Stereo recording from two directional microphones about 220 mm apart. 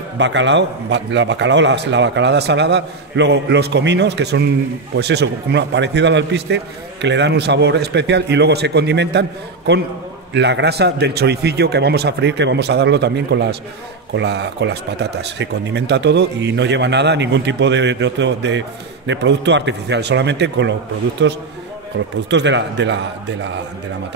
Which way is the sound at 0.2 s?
55° right (ahead or behind).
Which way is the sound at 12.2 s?
50° right (ahead or behind).